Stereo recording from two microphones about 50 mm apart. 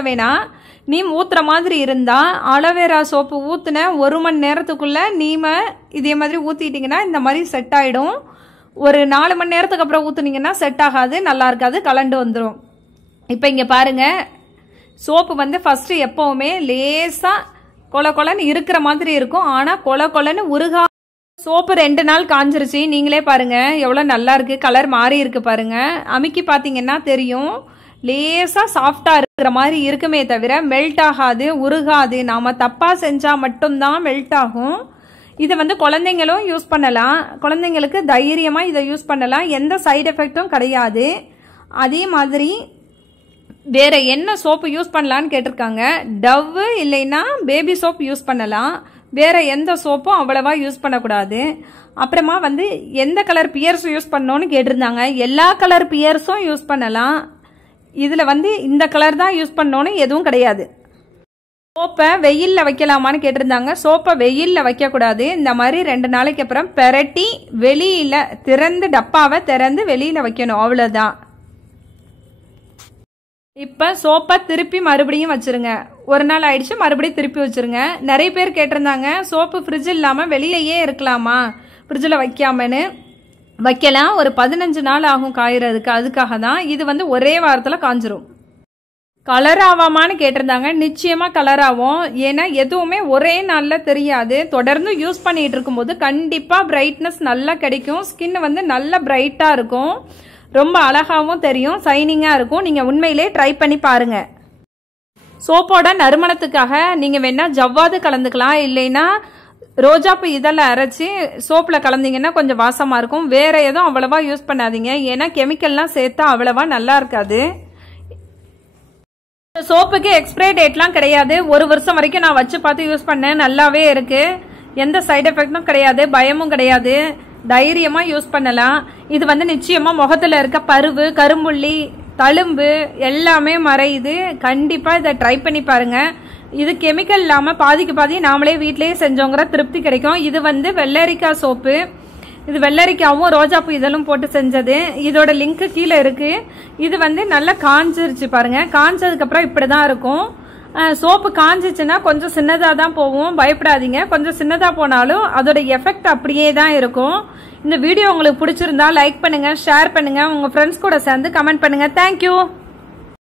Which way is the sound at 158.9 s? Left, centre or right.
Right.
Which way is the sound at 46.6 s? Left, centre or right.
Centre.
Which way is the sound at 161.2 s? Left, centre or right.
Right.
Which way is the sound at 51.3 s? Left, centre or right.
Left.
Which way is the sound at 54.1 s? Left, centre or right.
Centre.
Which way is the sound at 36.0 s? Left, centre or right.
Left.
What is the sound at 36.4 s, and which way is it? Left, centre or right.
A woman's voice, left.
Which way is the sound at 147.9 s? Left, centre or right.
Right.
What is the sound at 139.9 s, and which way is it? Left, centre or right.
A woman's voice, right.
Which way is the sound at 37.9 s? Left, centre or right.
Left.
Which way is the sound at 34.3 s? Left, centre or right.
Left.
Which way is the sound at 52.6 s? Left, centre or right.
Left.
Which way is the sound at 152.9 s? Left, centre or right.
Right.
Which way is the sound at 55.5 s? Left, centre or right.
Left.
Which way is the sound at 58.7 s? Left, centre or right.
Centre.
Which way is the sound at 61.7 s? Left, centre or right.
Centre.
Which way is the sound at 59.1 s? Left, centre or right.
Left.